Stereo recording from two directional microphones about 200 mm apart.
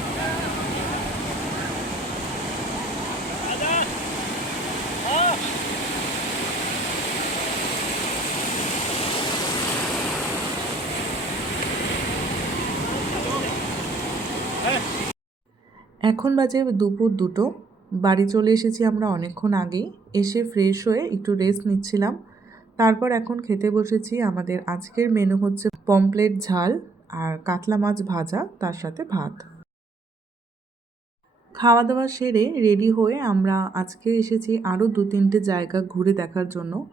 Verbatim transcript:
এখন বাজে দুপুর দুটো। বাড়ি চলে এসেছি আমরা অনেকক্ষণ আগেই। এসে ফ্রেশ হয়ে একটু রেস্ট নিচ্ছিলাম। তারপর এখন খেতে বসেছি। আমাদের আজকের মেনু হচ্ছে পমপ্লেট ঝাল আর কাতলা মাছ ভাজা, তার সাথে ভাত। খাওয়া দাওয়া সেরে রেডি হয়ে আমরা আজকে এসেছি আরও দু তিনটে জায়গা ঘুরে দেখার জন্য।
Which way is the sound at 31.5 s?
15° right (ahead or behind).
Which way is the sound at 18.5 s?
20° right (ahead or behind).